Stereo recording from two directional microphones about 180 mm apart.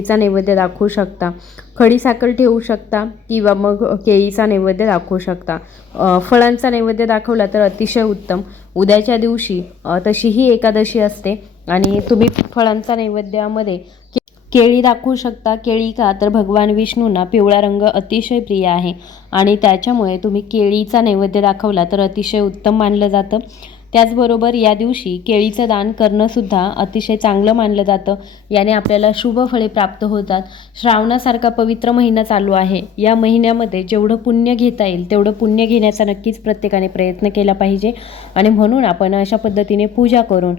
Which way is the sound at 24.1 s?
25° left (ahead or behind).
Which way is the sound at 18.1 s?
50° left (ahead or behind).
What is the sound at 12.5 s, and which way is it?
A woman's voice, 25° left (ahead or behind).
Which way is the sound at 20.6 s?
5° right (ahead or behind).